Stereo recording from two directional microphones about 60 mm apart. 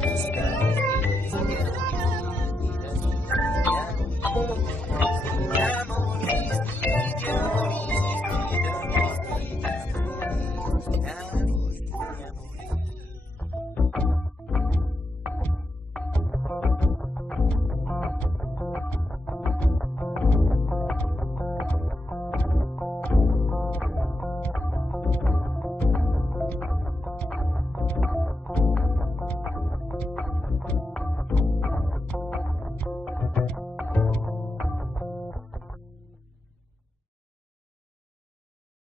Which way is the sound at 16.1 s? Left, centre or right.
Left.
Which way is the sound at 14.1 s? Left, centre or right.
Centre.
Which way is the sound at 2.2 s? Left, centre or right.
Left.